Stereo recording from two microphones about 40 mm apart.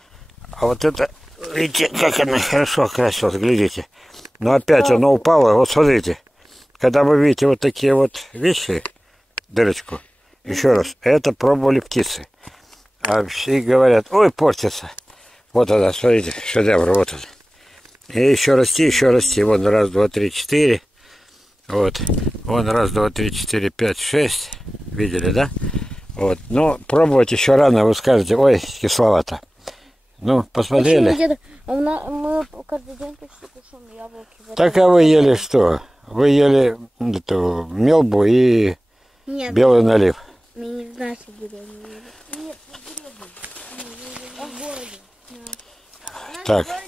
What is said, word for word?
А вот это, видите, как она хорошо окрасилась, глядите. Но опять да. Оно упало, вот смотрите. Когда вы видите вот такие вот вещи, дырочку, еще раз, это пробовали птицы. А все говорят, ой, портится. Вот она, смотрите, шедевр, вот он. И еще расти, еще расти. Вон раз, два, три, четыре. Вот. Вон раз, два, три, четыре, пять, шесть. Видели, да? Вот. Ну, пробовать еще рано, вы скажете, ой, кисловато. Ну, посмотрели. Мы каждый день почти кушаем яблоки. Так а вы ели что? Вы ели эту мелбу и Нет, белый налив. Мы не в нашей деревне ели. Нет, в деревне. А в городе. Так.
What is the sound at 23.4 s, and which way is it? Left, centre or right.
Speech, centre.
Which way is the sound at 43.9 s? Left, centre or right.
Centre.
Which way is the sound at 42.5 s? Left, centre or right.
Centre.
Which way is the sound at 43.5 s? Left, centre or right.
Left.